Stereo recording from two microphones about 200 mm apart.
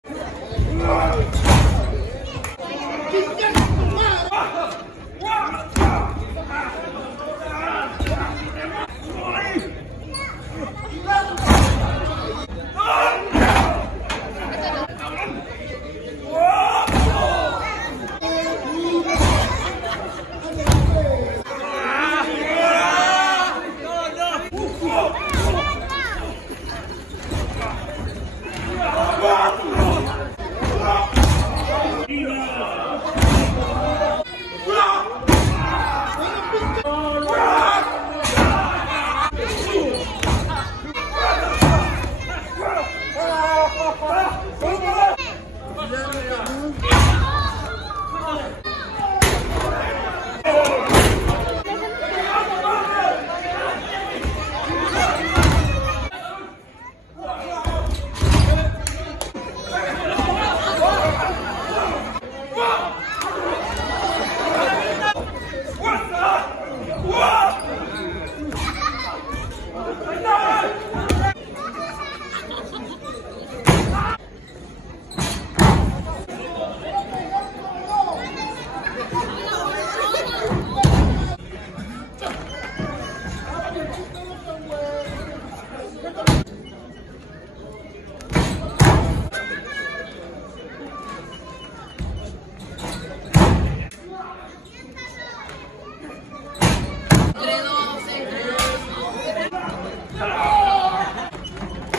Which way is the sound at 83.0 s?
15° right (ahead or behind).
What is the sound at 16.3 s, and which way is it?
Slam, 15° left (ahead or behind).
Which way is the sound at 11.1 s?
15° left (ahead or behind).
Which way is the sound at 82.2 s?
Centre (ahead or behind).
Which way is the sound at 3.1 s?
30° right (ahead or behind).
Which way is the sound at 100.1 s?
Centre (ahead or behind).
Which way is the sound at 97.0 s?
15° left (ahead or behind).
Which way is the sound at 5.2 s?
Centre (ahead or behind).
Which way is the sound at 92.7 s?
Centre (ahead or behind).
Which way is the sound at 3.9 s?
35° right (ahead or behind).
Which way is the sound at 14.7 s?
Centre (ahead or behind).